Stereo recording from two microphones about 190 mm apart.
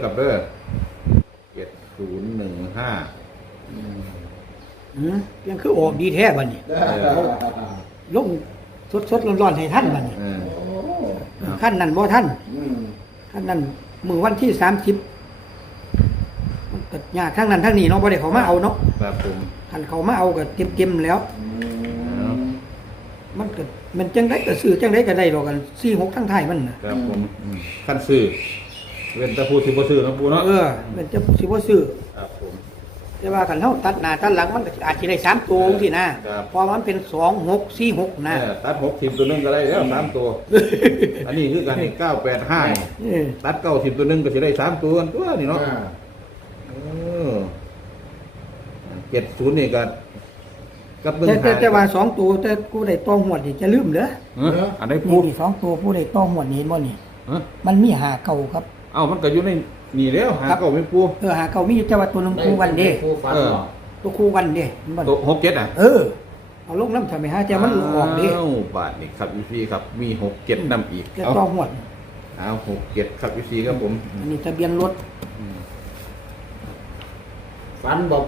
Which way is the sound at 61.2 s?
5° right (ahead or behind).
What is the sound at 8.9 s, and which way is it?
A woman's voice, centre (ahead or behind).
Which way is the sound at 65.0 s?
15° right (ahead or behind).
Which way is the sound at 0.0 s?
15° right (ahead or behind).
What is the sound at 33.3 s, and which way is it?
A woman's voice, centre (ahead or behind).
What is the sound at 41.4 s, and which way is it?
Speech, 15° right (ahead or behind).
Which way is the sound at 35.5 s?
15° right (ahead or behind).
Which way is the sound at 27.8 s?
15° right (ahead or behind).